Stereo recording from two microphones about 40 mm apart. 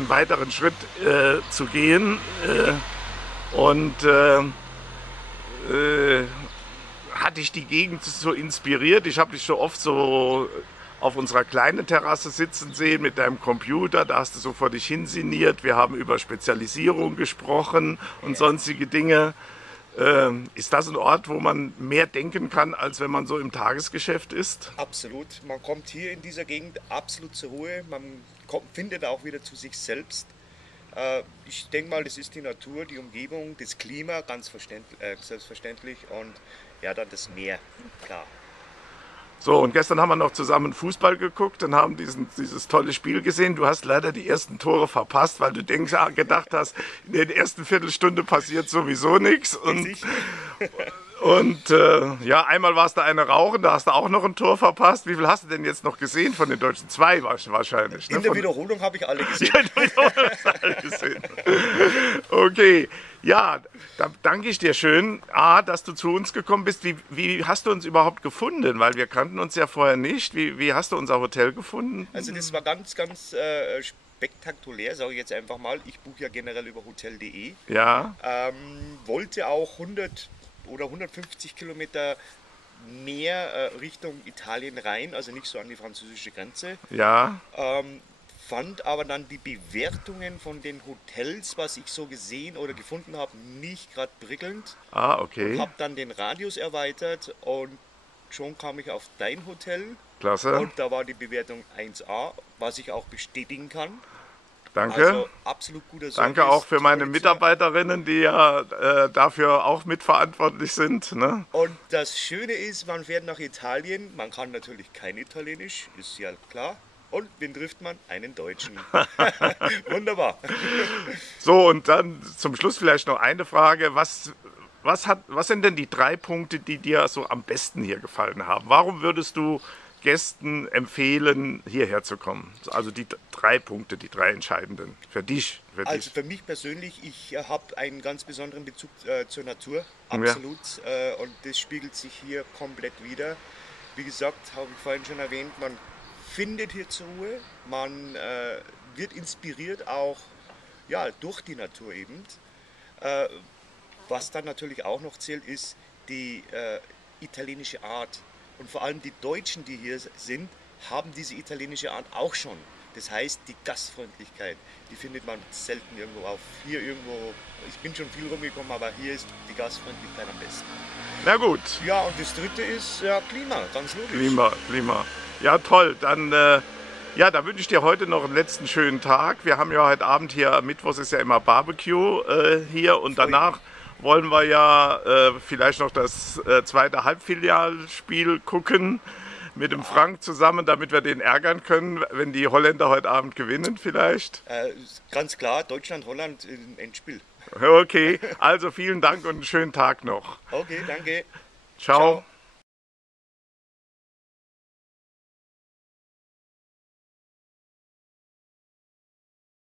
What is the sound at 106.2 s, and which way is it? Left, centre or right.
Speech, centre.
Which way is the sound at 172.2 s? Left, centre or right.
Centre.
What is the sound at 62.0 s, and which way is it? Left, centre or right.
A man's voice, centre.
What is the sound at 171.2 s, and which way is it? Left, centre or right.
Speech, centre.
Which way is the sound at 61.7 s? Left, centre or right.
Centre.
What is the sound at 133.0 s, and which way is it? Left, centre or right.
Speech, right.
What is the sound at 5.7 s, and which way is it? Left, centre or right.
A man's voice, right.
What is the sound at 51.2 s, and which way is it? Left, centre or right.
A man's voice, centre.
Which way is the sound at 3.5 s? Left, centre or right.
Right.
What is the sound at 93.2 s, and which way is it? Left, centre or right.
Speech, centre.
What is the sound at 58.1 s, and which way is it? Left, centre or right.
A man's voice, centre.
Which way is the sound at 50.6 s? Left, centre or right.
Centre.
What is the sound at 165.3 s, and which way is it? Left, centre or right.
Speech, centre.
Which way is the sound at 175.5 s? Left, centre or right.
Right.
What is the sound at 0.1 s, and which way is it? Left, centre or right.
Speech, centre.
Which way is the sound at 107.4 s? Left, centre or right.
Right.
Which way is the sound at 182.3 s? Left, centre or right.
Right.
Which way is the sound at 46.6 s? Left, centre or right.
Centre.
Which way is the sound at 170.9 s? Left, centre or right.
Right.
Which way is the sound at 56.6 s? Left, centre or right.
Centre.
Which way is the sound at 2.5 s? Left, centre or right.
Centre.